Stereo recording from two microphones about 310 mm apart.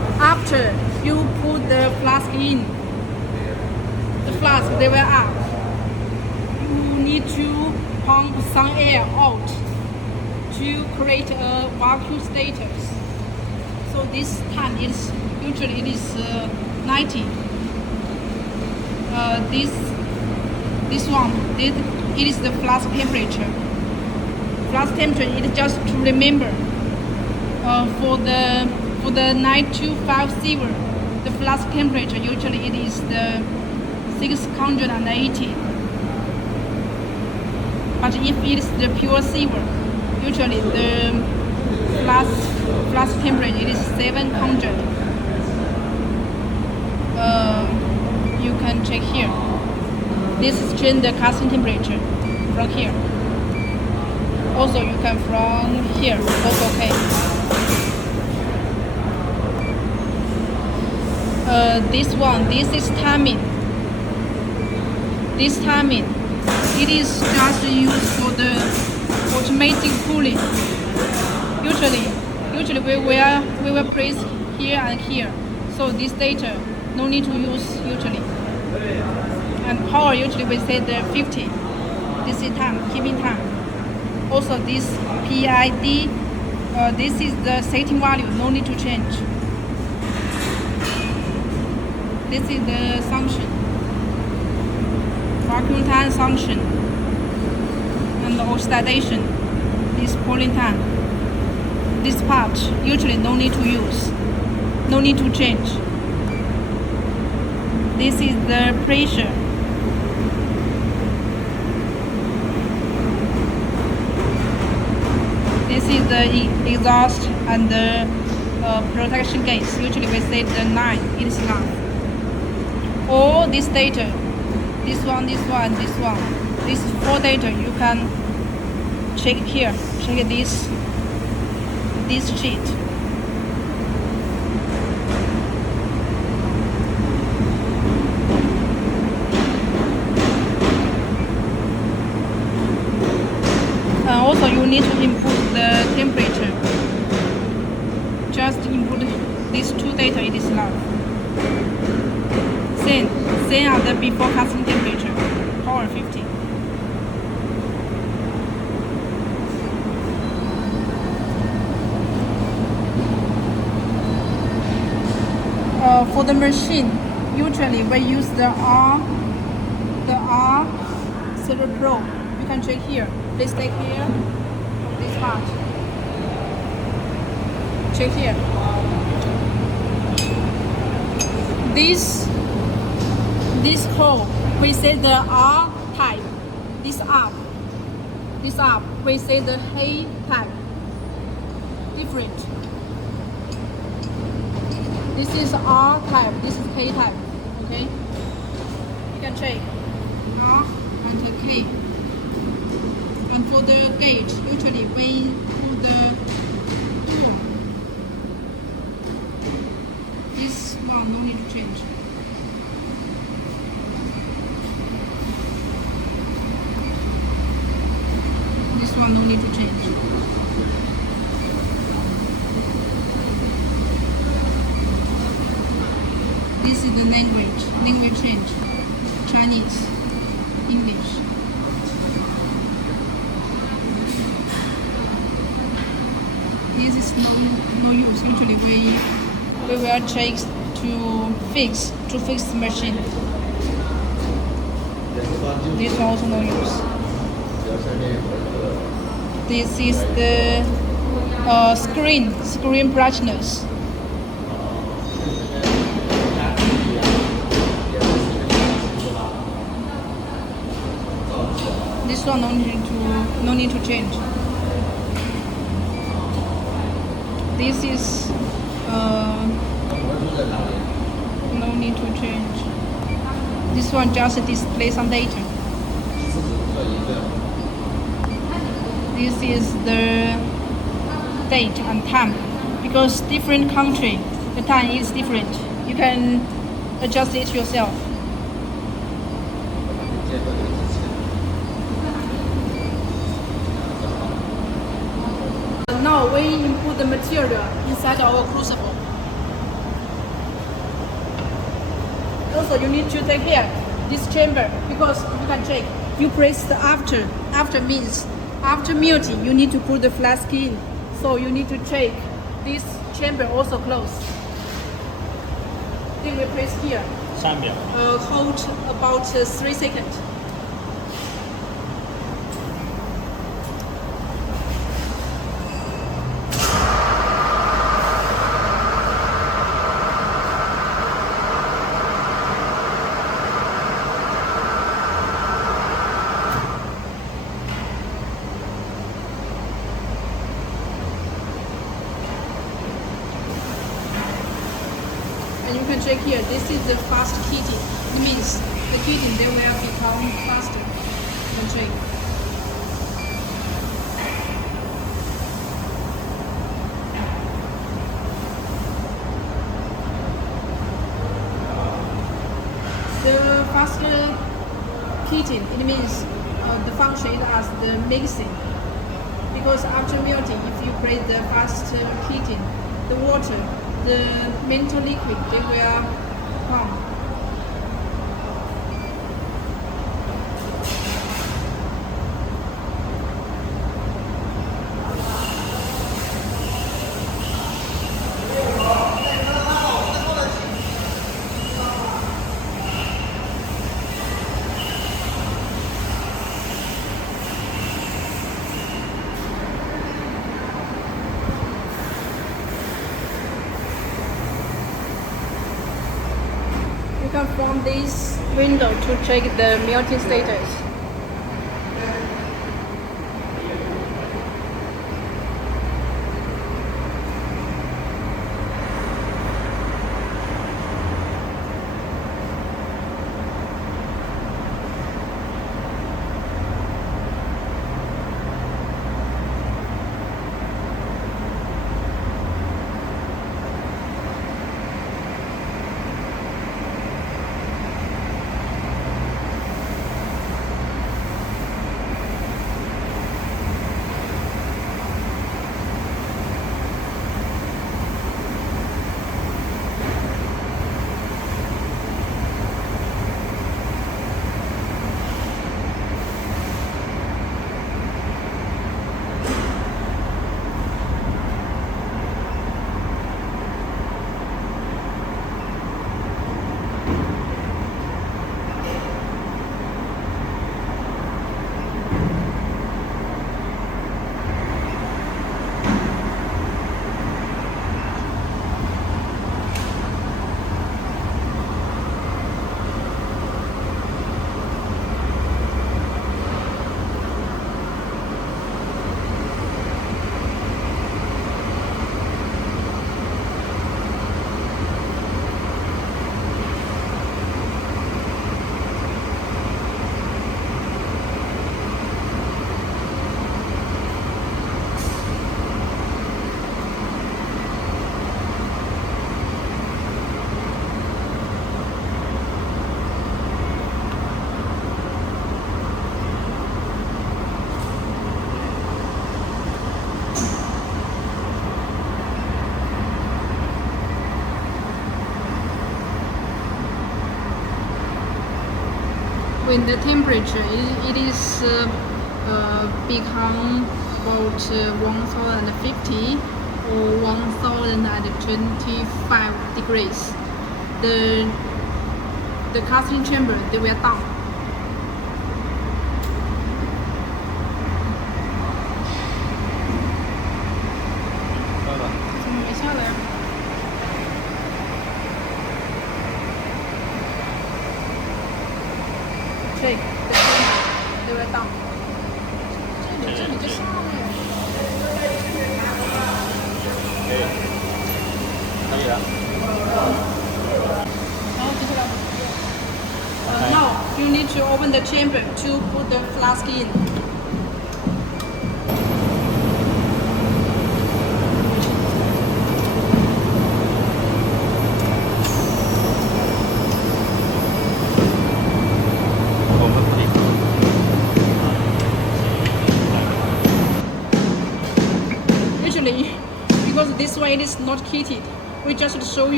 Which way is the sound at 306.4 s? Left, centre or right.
Centre.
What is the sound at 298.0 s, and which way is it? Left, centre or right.
A woman's voice, centre.